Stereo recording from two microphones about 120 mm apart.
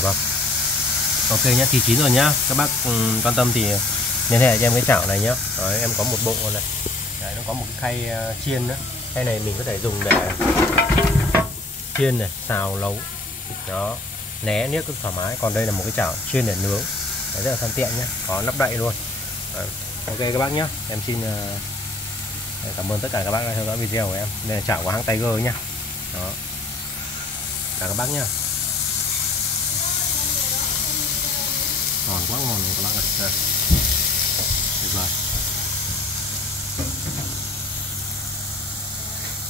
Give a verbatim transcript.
Vâng. Ok nhá, thì chín rồi nhá. Các bác um, quan tâm thì liên hệ cho em cái chảo này nhá. Đấy, em có một bộ này. Đấy, nó có một cái khay uh, chiên nữa. Khay này mình có thể dùng để chiên này, xào nấu. Đó, né niếc rất thoải mái. Còn đây là một cái chảo chiên để nướng. Đấy, rất là thuận tiện nhá, có nắp đậy luôn. Đấy. Ok các bác nhá. Em xin uh, cảm ơn tất cả các bác đã theo dõi video của em. Đây là chảo của hãng Tiger nhá. Đó. Cả các bác nhá. Còn quá ngon này các bác này. Đây. Tuyệt vời.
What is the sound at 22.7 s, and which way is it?
Speech, 20° left (ahead or behind).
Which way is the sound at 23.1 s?
30° left (ahead or behind).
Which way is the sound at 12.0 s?
10° left (ahead or behind).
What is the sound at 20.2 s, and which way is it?
Speech, 35° left (ahead or behind).